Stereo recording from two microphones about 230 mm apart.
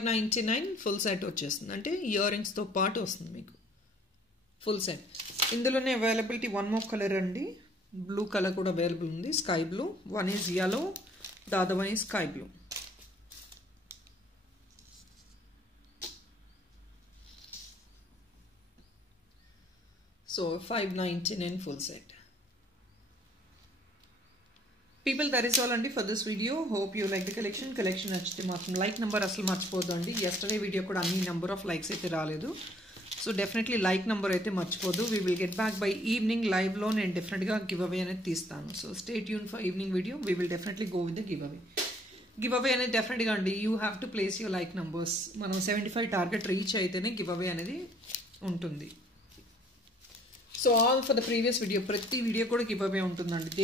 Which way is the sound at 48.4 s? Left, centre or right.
Centre.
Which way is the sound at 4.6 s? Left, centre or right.
Left.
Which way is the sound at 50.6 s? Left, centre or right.
Left.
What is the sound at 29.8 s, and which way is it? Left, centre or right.
Speech, centre.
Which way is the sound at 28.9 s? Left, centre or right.
Centre.